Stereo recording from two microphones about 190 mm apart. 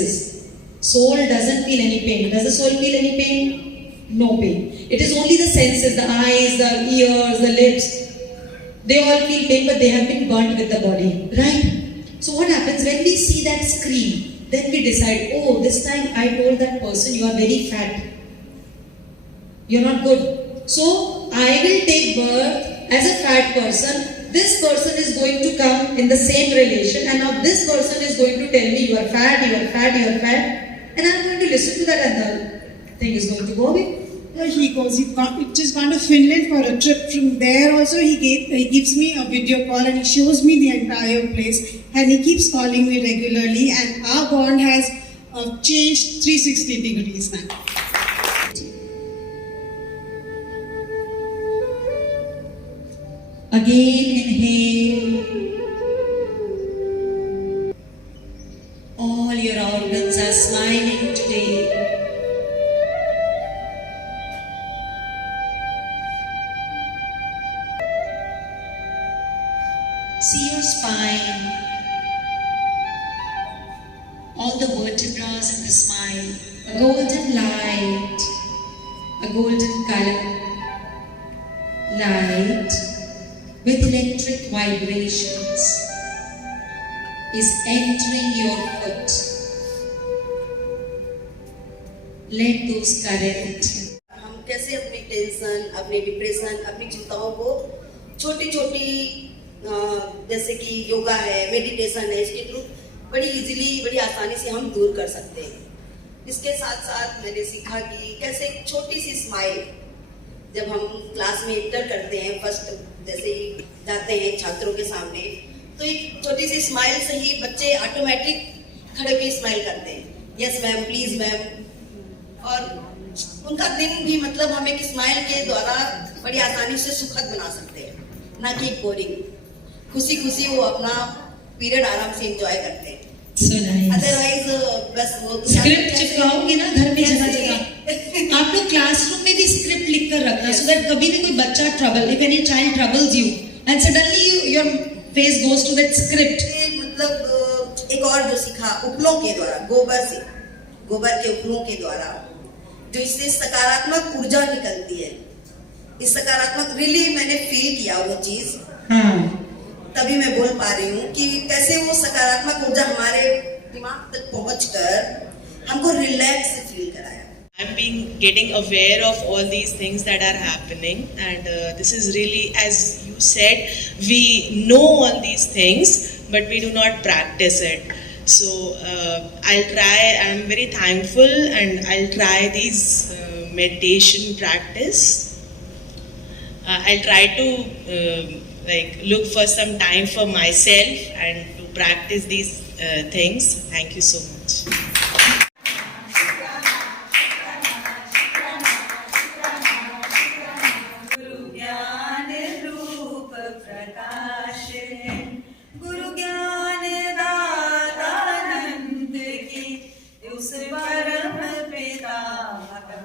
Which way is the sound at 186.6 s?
40° left (ahead or behind).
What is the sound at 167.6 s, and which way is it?
A man's voice, 40° left (ahead or behind).